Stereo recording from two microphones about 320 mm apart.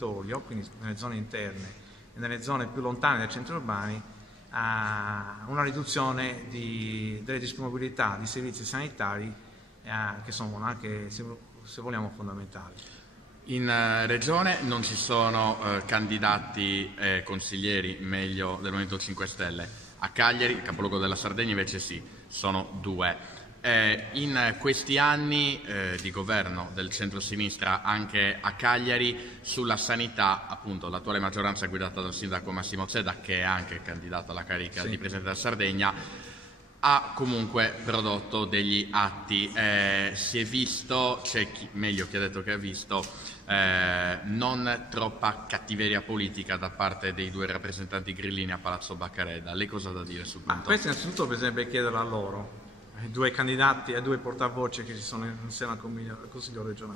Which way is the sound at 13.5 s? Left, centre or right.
Centre.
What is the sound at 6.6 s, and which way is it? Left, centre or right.
Mantra, centre.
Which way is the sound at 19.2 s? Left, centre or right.
Centre.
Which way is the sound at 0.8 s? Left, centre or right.
Centre.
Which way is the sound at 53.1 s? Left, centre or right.
Centre.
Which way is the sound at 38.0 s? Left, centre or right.
Centre.